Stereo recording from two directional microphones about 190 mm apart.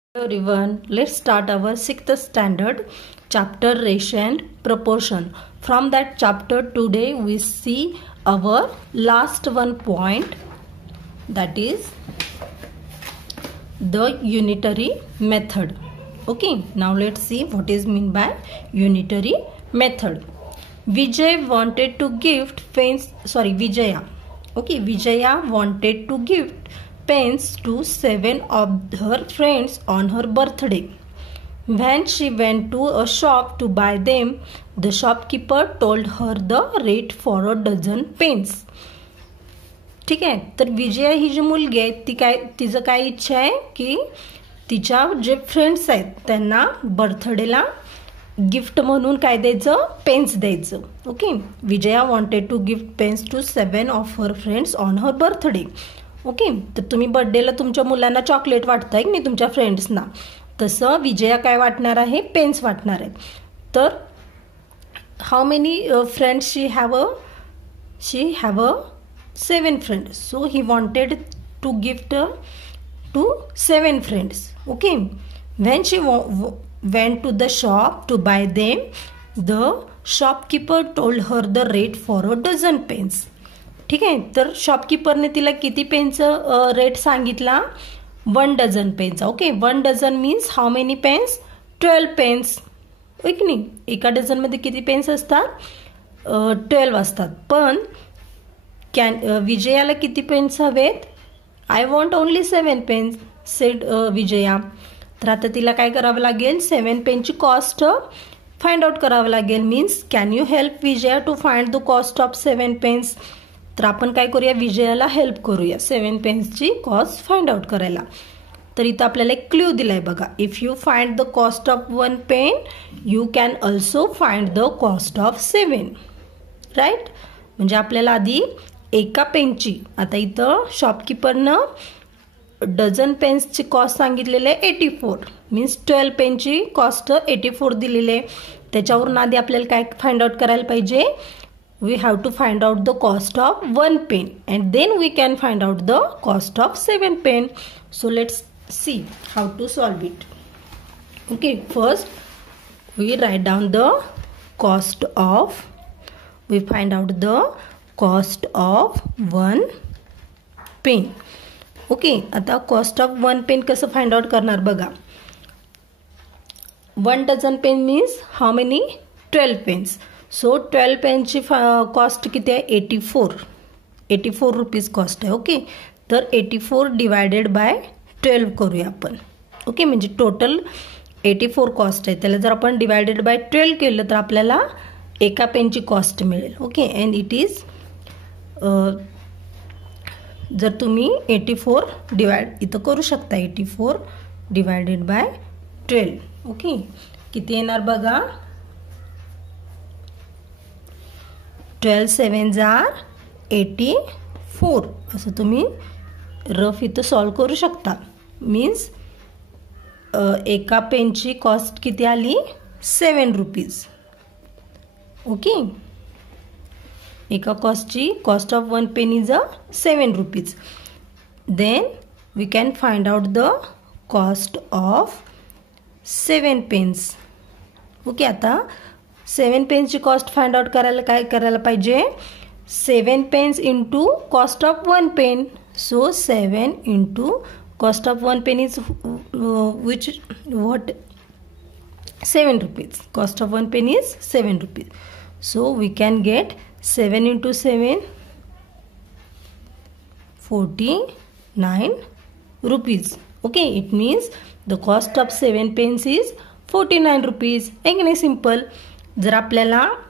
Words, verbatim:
Hello everyone, let's start our sixth standard chapter ratio and proportion. From that chapter today we see our last one point, that is the unitary method. Okay, now let's see what is meant by unitary method. Vijay wanted to gift pens, sorry Vijaya. Okay, Vijaya wanted to gift pens to seven of her friends on her birthday. When she went to a shop to buy them, the shopkeeper told her the rate for a dozen pens. ठीक आहे, तर विजया ही जी मुलगी आहे ती काय तिचं काय इच्छा आहे की तिच्या जे फ्रेंड्स आहेत त्यांना बर्थडेला गिफ्ट म्हणून काय द्यायचं, पेन्स द्यायचं. Okay, Vijaya wanted to gift pains to seven of her friends on her birthday. Okay, तर तुम्ही बर्थडेला तुमच्या मुलांना चॉकलेट वाटताय की नाही तुमच्या फ्रेंड्सना, तसं विजया काय वाटणार आहे, पेन्स वाटणार आहेत. तर how many friends she have a she have a seven friends, so he wanted to gift to seven friends. Okay, when she went to the shop to buy them, the shopkeeper told her the rate for a dozen pens. ठीक आहे, तर शॉपकीपरने तिला किती पेनचं rate सांगितला, one dozen पेनचा. Okay, one dozen means how many pens, twelve pens. एक नाही, एका डझनमध्ये किती पेन्स असतात, ट्वेल्व असतात. पण कॅन विजयाला किती पेन्स हवेत, I want only seven pens said Vijaya. तर आता तिला काय करावं लागेल, सेवन पेनची कॉस्ट फाइंड आउट करावं लागेल. Means can you help Vijaya to find the cost of seven pens. तर आपण काय करूया, विजयाला हेल्प करूया सेवन पेन्सची कॉस्ट फाइंड आउट करायला. तर इथं आपल्याला एक क्ल्यू दिलाय बघा, if you find the cost of one pain you can also find the cost of seven. Right, म्हणजे आपल्याला आधी एका पेनची, आता इथं शॉपकीपरनं डझन पेन्सची कॉस्ट सांगितलेली आहे eighty four, means twelve पेनची cost eighty four दिलेली आहे. त्याच्यावरून आधी आपल्याला काय फाइंड आउट करायला पाहिजे, we have to find out the cost of one pen and then we can find out the cost of seven pen. So let's see how to solve it. Okay, first we write down the cost of, we find out the cost of one pen. Okay, आता cost of one pen कसं find out करणार बघा. One dozen pen means how many, twelve pens. So twelve पेनची cost किती आहे, eighty four eighty four rupees cost आहे. Okay, तर eighty four divided by twelve करूया आपण. ओके, म्हणजे टोटल एटी फोर कॉस्ट आहे, त्याला जर आपण डिवायडेड बाय ट्वेल्व केलं तर आपल्याला एका पेनची कॉस्ट मिळेल. ओके, अँड इट इज जर तुम्ही एटी फोर डिवाइड इथं करू शकता, eighty four divided by twelve. Okay, किती येणार बघा, twelve seven jar eighty four. असं तुम्ही रफ इथं सॉल्व करू शकता. मीन्स एका पेनची कॉस्ट किती आली, सेवन रुपीज. ओके, एका कॉस्टची cost of one pen is a seven rupees. Then we can find out the cost of seven pens. Okay, आता सेवन पेन्सची कॉस्ट फाइंड आउट करायला काय करायला पाहिजे, seven pens into cost of one pen. So seven into cost of one pen is which what, seven rupees. Cost of one pen is seven rupees. So we can get seven into seven forty nine rupees. Okay, it means the cost of seven pens is forty nine rupees. एक नाही, simple. जर आपल्याला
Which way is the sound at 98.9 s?
35° right (ahead or behind).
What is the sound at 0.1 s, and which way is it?
A woman's voice, 30° right (ahead or behind).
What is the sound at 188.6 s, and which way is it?
Speech, 45° right (ahead or behind).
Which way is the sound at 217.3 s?
35° right (ahead or behind).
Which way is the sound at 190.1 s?
45° right (ahead or behind).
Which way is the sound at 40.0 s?
40° right (ahead or behind).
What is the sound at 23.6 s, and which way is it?
A woman's voice, 35° right (ahead or behind).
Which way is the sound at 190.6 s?
45° right (ahead or behind).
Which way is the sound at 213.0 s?
45° right (ahead or behind).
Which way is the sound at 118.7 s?
35° right (ahead or behind).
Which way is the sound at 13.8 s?
30° right (ahead or behind).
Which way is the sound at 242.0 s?
45° right (ahead or behind).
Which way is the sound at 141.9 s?
35° right (ahead or behind).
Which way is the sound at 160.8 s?
50° right (ahead or behind).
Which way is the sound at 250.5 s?
45° right (ahead or behind).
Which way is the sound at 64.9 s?
40° right (ahead or behind).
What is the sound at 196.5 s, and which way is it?
A woman's voice, 30° right (ahead or behind).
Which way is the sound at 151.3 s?
35° right (ahead or behind).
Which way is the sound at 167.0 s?
30° right (ahead or behind).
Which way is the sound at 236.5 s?
45° right (ahead or behind).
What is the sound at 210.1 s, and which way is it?
Speech, 40° right (ahead or behind).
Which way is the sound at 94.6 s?
30° right (ahead or behind).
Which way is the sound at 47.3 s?
35° right (ahead or behind).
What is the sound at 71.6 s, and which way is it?
A woman's voice, 35° right (ahead or behind).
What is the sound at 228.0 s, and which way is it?
A woman's voice, 45° right (ahead or behind).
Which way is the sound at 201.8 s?
35° right (ahead or behind).